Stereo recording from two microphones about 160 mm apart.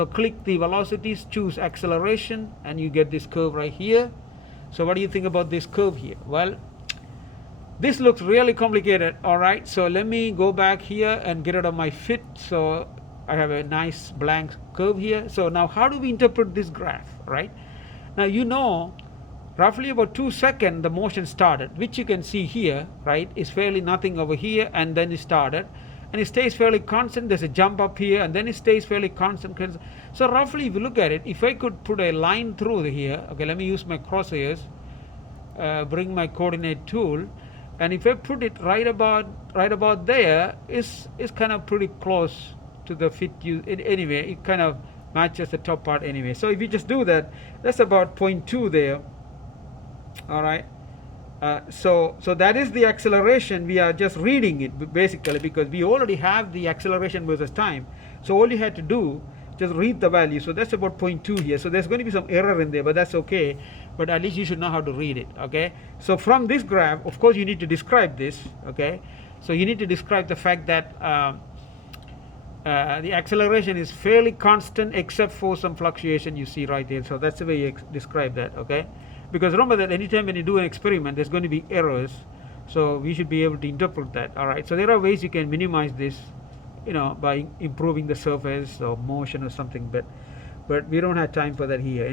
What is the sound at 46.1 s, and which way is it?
Speech, 55° left (ahead or behind).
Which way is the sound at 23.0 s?
45° left (ahead or behind).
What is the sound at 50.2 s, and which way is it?
Speech, 50° left (ahead or behind).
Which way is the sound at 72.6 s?
50° left (ahead or behind).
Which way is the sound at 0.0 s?
55° left (ahead or behind).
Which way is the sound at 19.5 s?
50° left (ahead or behind).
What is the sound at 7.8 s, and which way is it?
Speech, 50° left (ahead or behind).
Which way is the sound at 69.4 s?
50° left (ahead or behind).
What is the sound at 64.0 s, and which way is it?
Speech, 40° left (ahead or behind).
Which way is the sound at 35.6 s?
50° left (ahead or behind).